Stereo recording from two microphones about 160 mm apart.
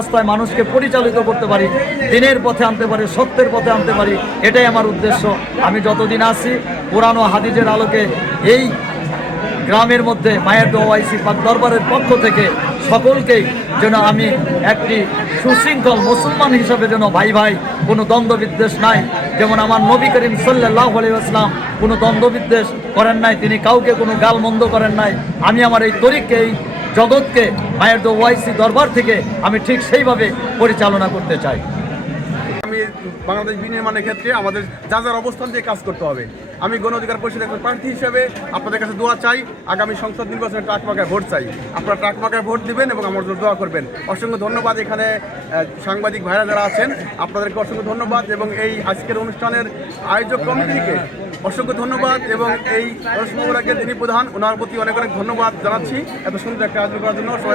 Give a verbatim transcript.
রাস্তায় মানুষকে পরিচালিত করতে পারি, দিনের পথে আনতে পারি, সত্যের পথে আনতে পারি, এটাই আমার উদ্দেশ্য। আমি যতদিন আছি কোরআন ও হাদিসের আলোকে এই গ্রামের মধ্যে মায়ের দোয়া ওয়াইসি পাক দরবারের পক্ষ থেকে সকলকেই যেন আমি একটি সুশৃঙ্খল মুসলমান হিসাবে যেন ভাই ভাই কোনো দ্বন্দ্ব বিদ্বেষ নাই, যেমন আমার নবী করিম সাল্লাল্লাহু আলাইহি ওয়াসাল্লাম কোনো দ্বন্দ্ব বিদ্বেষ করেন নাই, তিনি কাউকে কোনো গাল মন্দ করেন নাই। আমি আমার এই তরিককে, এই জগৎকে মায়ের দোয়া ওয়াইসি দরবার থেকে আমি ঠিক সেইভাবে পরিচালনা করতে চাই। আমি বাংলাদেশ বিনির্মাণের ক্ষেত্রে আমাদের যা যার অবস্থান দিয়ে কাজ করতে হবে। আমি গণ অধিকার পরিষদের একজন প্রার্থী হিসেবে আপনাদের কাছে দোয়া চাই, আগামী সংসদ নির্বাচনে ট্রাক মার্কায় ভোট চাই। আপনারা ট্রাক মার্কায় ভোট দিবেন এবং আমার জন্য দোয়া করবেন। অসংখ্য ধন্যবাদ এখানে সাংবাদিক ভাইরা যারা আছেন, আপনাদেরকে অসংখ্য ধন্যবাদ এবং এই আজকের অনুষ্ঠানের আয়োজক কমিটিকে অসংখ্য ধন্যবাদ এবং এই অনুষ্ঠানের যিনি প্রধান ওনার প্রতি অনেক অনেক ধন্যবাদ জানাচ্ছি এত সুন্দর একটা আয়োজন করার জন্য।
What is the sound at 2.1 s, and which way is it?
A man's voice, centre (ahead or behind).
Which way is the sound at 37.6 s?
15° right (ahead or behind).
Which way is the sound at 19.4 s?
Centre (ahead or behind).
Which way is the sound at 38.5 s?
10° right (ahead or behind).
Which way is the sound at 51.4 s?
10° right (ahead or behind).